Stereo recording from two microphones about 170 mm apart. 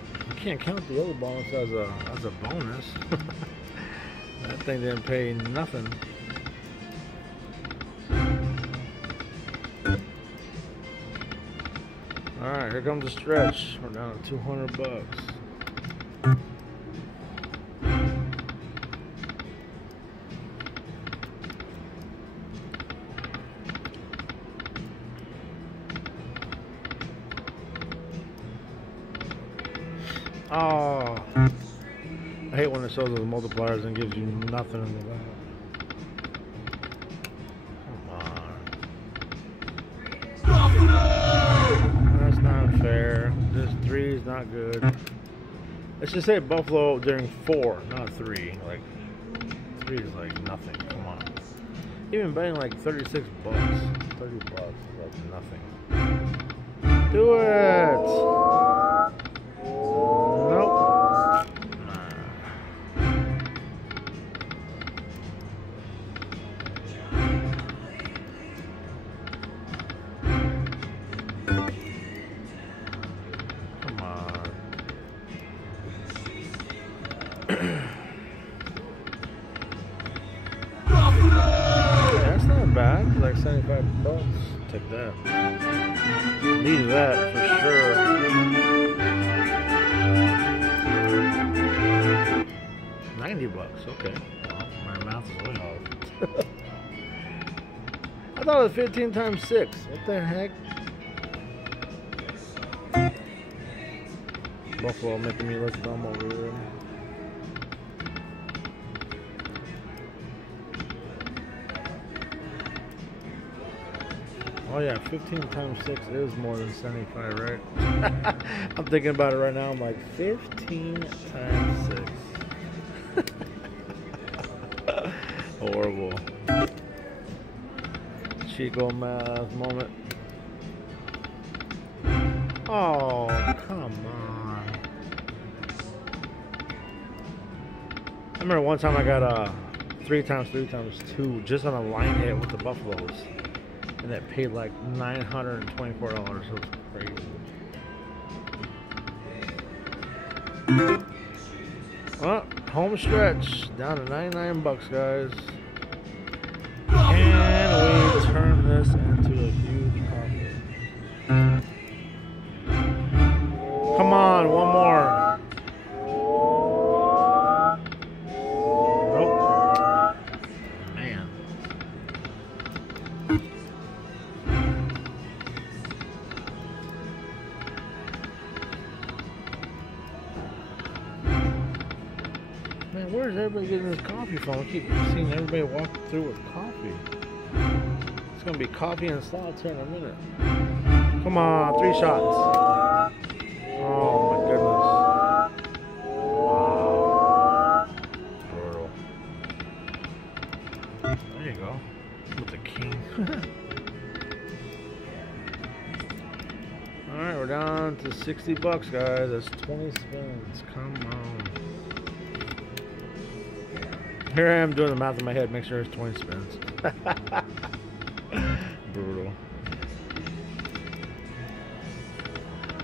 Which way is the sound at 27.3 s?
15° right (ahead or behind).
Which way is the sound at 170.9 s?
Centre (ahead or behind).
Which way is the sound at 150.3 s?
15° right (ahead or behind).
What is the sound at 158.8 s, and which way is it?
Vehicle, 30° left (ahead or behind).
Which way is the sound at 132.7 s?
5° left (ahead or behind).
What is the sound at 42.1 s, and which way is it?
Vehicle, 5° left (ahead or behind).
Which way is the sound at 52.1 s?
5° left (ahead or behind).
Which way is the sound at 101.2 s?
15° right (ahead or behind).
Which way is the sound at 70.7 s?
10° right (ahead or behind).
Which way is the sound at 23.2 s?
15° right (ahead or behind).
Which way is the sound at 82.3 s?
5° left (ahead or behind).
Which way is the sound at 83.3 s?
25° left (ahead or behind).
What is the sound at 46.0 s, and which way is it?
Speech, centre (ahead or behind).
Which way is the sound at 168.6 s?
5° left (ahead or behind).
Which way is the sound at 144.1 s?
5° right (ahead or behind).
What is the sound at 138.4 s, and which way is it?
Speech, centre (ahead or behind).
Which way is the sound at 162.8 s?
30° left (ahead or behind).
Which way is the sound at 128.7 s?
10° right (ahead or behind).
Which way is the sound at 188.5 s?
10° right (ahead or behind).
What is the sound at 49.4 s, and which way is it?
Typing, 15° right (ahead or behind).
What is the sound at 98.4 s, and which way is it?
Speech, 5° left (ahead or behind).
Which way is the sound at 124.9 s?
Centre (ahead or behind).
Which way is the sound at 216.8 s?
Centre (ahead or behind).